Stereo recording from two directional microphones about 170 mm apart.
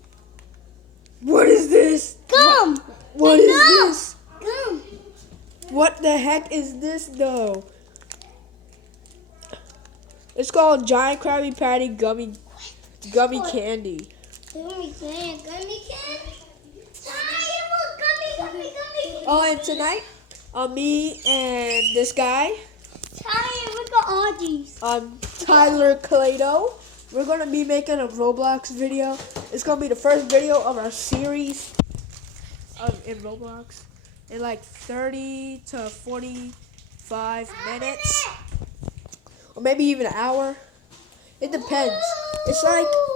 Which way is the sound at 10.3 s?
10° right (ahead or behind).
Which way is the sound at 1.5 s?
45° right (ahead or behind).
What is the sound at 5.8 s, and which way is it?
A woman's voice, 15° right (ahead or behind).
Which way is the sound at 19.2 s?
25° right (ahead or behind).